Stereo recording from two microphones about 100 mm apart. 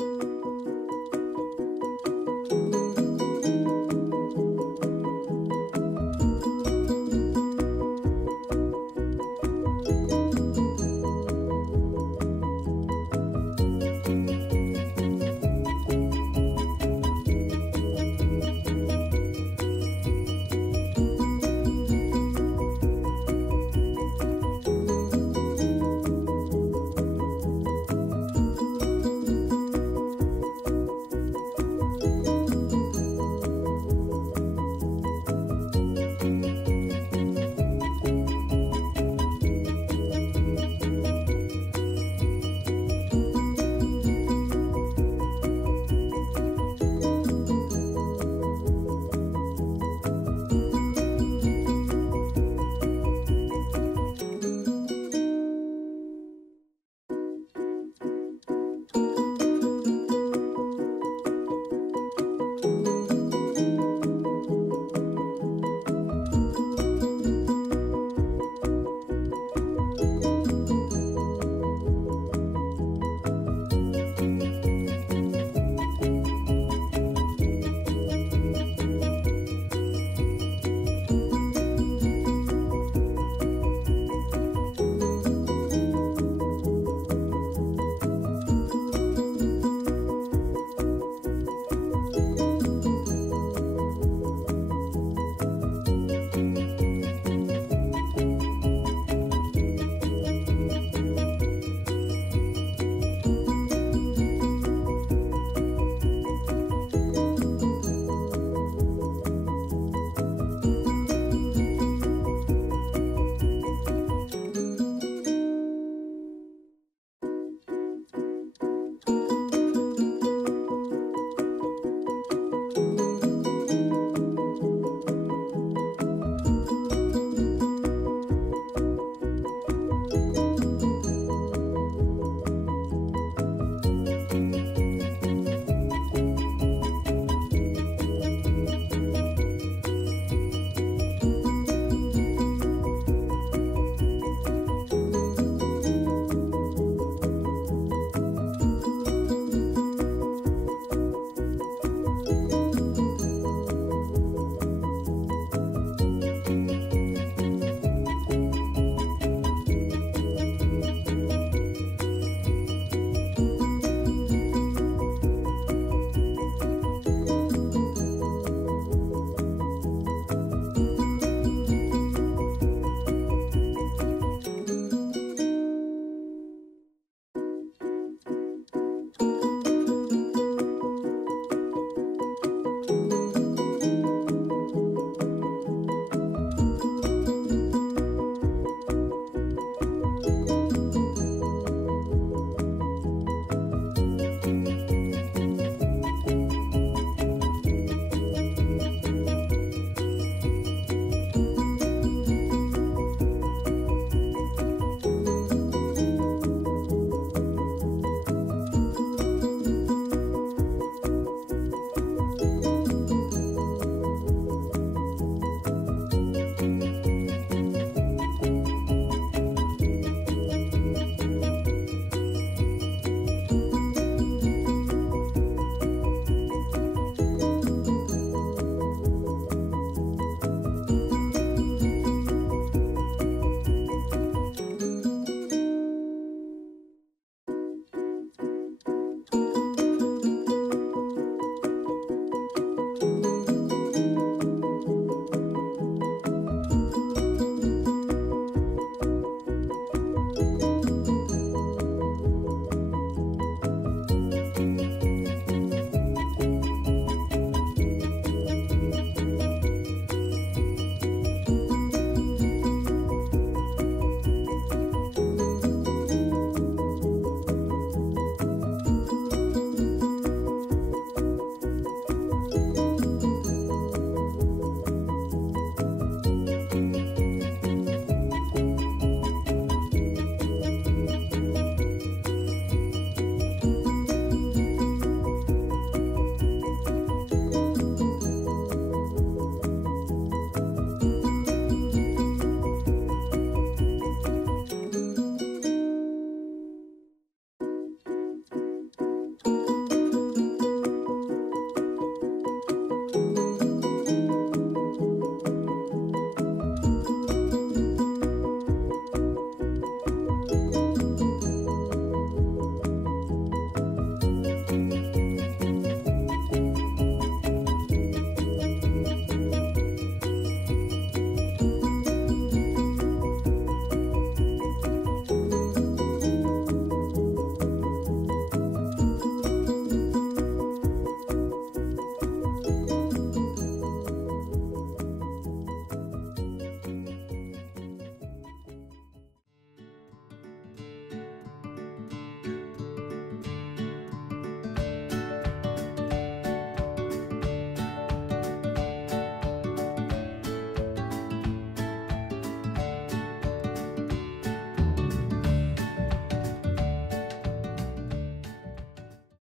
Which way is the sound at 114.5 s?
5° left (ahead or behind).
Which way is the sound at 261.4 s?
5° left (ahead or behind).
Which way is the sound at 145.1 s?
5° left (ahead or behind).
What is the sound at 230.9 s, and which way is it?
Music, centre (ahead or behind).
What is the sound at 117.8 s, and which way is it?
Music, 15° right (ahead or behind).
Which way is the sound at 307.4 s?
Centre (ahead or behind).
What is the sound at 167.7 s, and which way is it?
Music, centre (ahead or behind).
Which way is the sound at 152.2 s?
Centre (ahead or behind).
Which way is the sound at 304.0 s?
Centre (ahead or behind).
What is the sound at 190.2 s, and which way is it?
Music, centre (ahead or behind).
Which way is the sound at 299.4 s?
10° left (ahead or behind).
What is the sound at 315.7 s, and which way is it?
Music, centre (ahead or behind).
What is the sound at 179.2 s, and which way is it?
Music, 10° left (ahead or behind).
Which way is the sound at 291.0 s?
Centre (ahead or behind).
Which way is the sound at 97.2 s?
Centre (ahead or behind).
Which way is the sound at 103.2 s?
Centre (ahead or behind).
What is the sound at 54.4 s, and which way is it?
Music, 5° left (ahead or behind).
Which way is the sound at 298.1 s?
20° right (ahead or behind).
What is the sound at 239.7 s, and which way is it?
Music, 5° left (ahead or behind).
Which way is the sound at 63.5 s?
Centre (ahead or behind).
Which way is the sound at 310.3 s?
Centre (ahead or behind).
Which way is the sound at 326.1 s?
Centre (ahead or behind).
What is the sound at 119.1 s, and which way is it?
Music, 5° left (ahead or behind).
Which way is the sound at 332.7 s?
Centre (ahead or behind).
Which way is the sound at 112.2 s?
5° right (ahead or behind).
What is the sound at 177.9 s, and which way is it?
Music, 20° right (ahead or behind).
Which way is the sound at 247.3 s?
Centre (ahead or behind).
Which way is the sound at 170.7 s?
Centre (ahead or behind).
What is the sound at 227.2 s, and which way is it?
Music, 5° left (ahead or behind).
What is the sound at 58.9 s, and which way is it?
Music, 5° left (ahead or behind).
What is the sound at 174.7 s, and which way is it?
Music, 5° left (ahead or behind).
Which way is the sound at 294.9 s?
5° left (ahead or behind).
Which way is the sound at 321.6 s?
5° left (ahead or behind).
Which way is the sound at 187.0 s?
5° left (ahead or behind).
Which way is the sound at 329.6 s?
Centre (ahead or behind).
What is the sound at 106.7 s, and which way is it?
Music, 5° left (ahead or behind).